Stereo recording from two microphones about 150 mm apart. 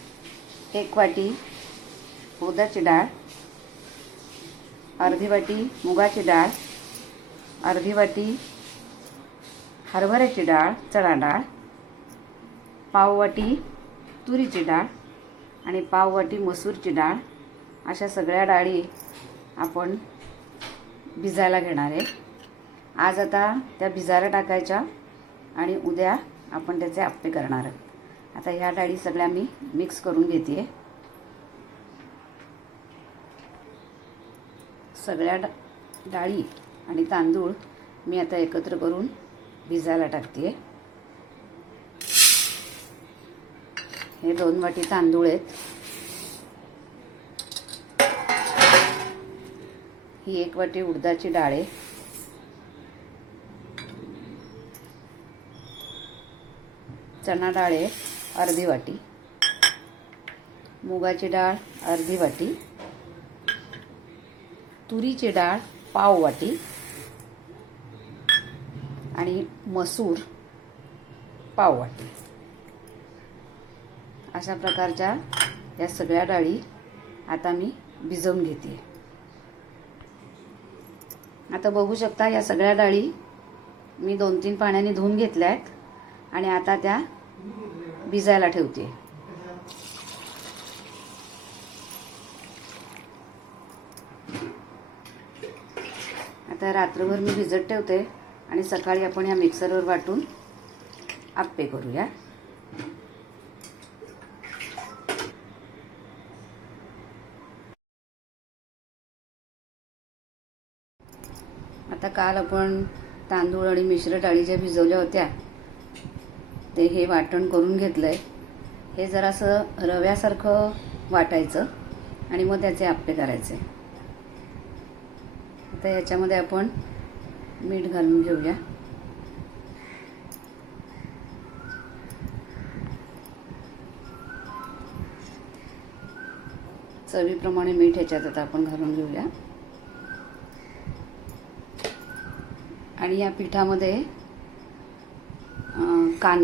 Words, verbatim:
एक वाटी उडदाची डाळ, अर्धी वाटी मुगाची डाळ, अर्धी वाटी हरभऱ्याची डाळ चणा डाळ, पाव वाटी तुरीची डाळ आणि पाव वाटी मसूरची डाळ अशा सगळ्या डाळी आपण भिजायला घेणार आहे। आज आता त्या भिजायला टाकायच्या आणि उद्या आपण त्याचे आप्पे करणार आहोत। आता ह्या डाळी सगळ्या मी मिक्स करून घेते। सगळ्या डाळी आणि तांदूळ मी आता एकत्र करून भिजायला टाकते। हे दोन वाटी तांदूळ आहेत, ही एक वाटी उडदाची डाळ आहे, चणा डाळ आहे अर्धी वाटी, मुगाची डाळ अर्धी वाटी, तुरीची डाळ पाव वाटी आणि मसूर पाव वाटी अशा प्रकारच्या या सगळ्या डाळी आता मी भिजवून घेते। आता बघू शकता या सगळ्या डाळी मी दोन तीन पाण्याने धुवून घेतल्या आहेत आणि आता त्या भिजायला ठेवते। आता रात्रभर मी भिजत ठेवते आणि सकाळी आपण या मिक्सरवर वाटून आप्पे करूया। आता काल आपण तांदूळ आणि मिश्र डाळी ज्या भिजवल्या होत्या ते हे वाटण करून घेतलंय। हे जरासं रव्यासारखं वाटायचं आणि मग त्याचे आप्पे करायचे। आता याच्यामध्ये आपण मीठ घालून घेऊया। चवीप्रमाणे मीठ ह्याच्यात आता आपण घालून घेऊया आणि या पिठामध्ये कांदा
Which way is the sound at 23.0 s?
25° right (ahead or behind).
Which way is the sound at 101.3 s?
20° right (ahead or behind).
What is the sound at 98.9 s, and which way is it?
Speech, 15° right (ahead or behind).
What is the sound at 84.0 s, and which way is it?
A woman's voice, 20° right (ahead or behind).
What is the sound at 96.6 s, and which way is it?
Speech, 20° right (ahead or behind).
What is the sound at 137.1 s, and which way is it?
A woman's voice, 25° right (ahead or behind).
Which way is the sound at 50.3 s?
20° right (ahead or behind).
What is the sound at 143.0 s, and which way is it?
A woman's voice, 30° right (ahead or behind).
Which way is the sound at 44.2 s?
20° right (ahead or behind).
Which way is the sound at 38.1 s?
25° right (ahead or behind).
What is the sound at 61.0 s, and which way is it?
Speech, 20° right (ahead or behind).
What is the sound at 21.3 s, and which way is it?
A woman's voice, 20° right (ahead or behind).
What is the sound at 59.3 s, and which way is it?
Glass, 60° right (ahead or behind).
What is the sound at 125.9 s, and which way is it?
A woman's voice, 30° right (ahead or behind).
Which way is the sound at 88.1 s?
20° right (ahead or behind).